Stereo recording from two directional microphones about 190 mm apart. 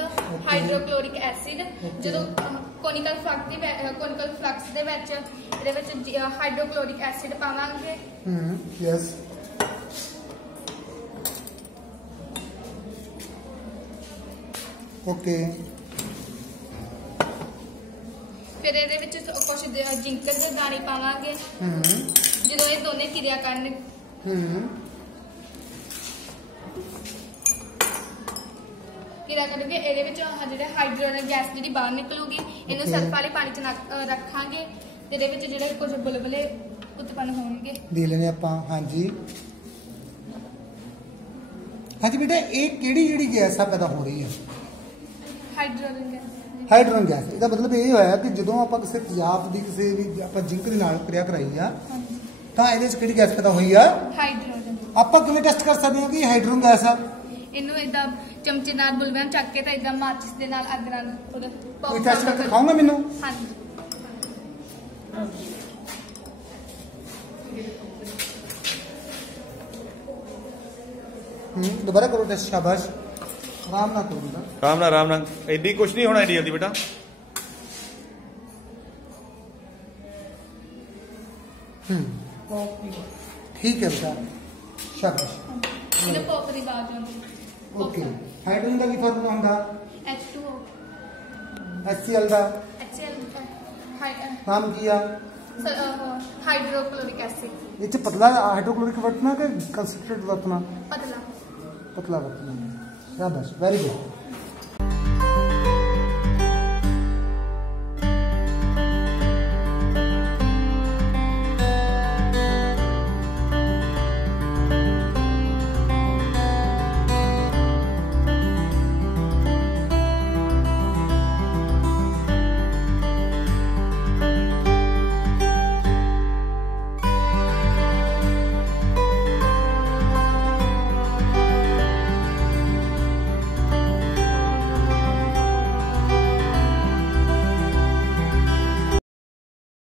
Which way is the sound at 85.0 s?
35° right (ahead or behind).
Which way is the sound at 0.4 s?
30° right (ahead or behind).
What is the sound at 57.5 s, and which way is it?
A woman's voice, 55° right (ahead or behind).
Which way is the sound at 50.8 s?
45° right (ahead or behind).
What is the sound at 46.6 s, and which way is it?
A woman's voice, 35° right (ahead or behind).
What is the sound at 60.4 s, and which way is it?
A woman's voice, 60° right (ahead or behind).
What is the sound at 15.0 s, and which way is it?
A woman's voice, 45° right (ahead or behind).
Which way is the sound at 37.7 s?
40° right (ahead or behind).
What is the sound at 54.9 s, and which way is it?
A woman's voice, 35° right (ahead or behind).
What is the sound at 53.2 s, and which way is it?
A woman's voice, 60° right (ahead or behind).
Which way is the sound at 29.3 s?
35° right (ahead or behind).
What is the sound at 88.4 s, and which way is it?
A woman's voice, 45° right (ahead or behind).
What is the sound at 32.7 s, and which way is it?
A woman's voice, 20° right (ahead or behind).